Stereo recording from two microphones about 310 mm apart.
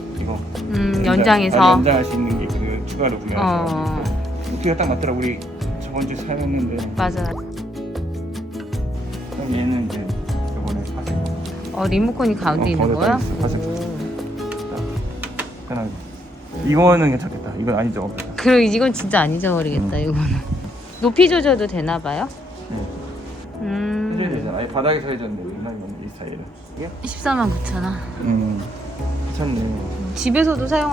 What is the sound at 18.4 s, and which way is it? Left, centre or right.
Speech, centre.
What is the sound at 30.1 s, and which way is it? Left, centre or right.
Speech, centre.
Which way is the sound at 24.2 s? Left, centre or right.
Centre.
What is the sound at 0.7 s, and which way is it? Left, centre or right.
Speech, centre.